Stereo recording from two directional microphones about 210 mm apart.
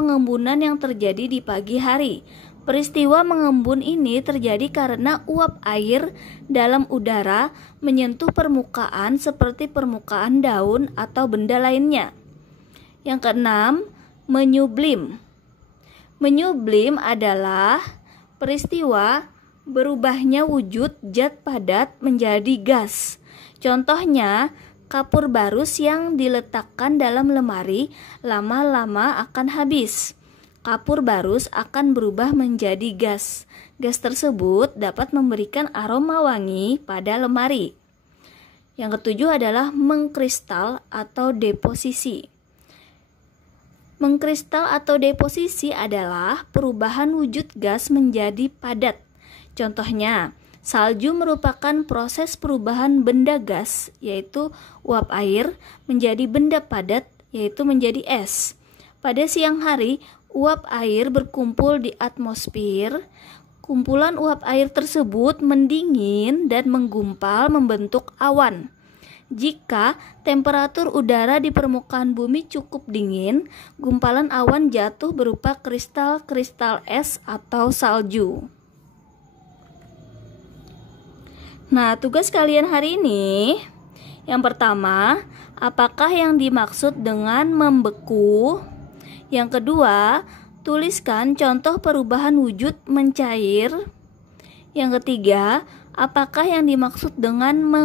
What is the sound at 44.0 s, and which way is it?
A woman's voice, 30° left (ahead or behind).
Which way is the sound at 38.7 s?
25° left (ahead or behind).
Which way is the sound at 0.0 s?
30° left (ahead or behind).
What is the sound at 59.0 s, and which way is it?
A woman's voice, 30° left (ahead or behind).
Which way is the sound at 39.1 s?
30° left (ahead or behind).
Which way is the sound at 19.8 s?
35° left (ahead or behind).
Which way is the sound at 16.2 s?
30° left (ahead or behind).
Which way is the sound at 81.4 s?
30° left (ahead or behind).